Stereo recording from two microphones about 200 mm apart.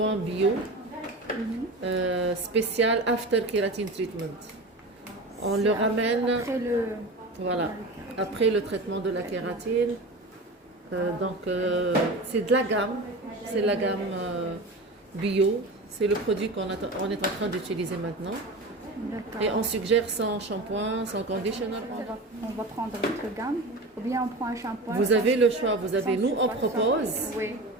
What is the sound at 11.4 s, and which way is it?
Speech, 65° right (ahead or behind).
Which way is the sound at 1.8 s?
65° right (ahead or behind).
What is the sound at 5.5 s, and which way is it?
Speech, 70° right (ahead or behind).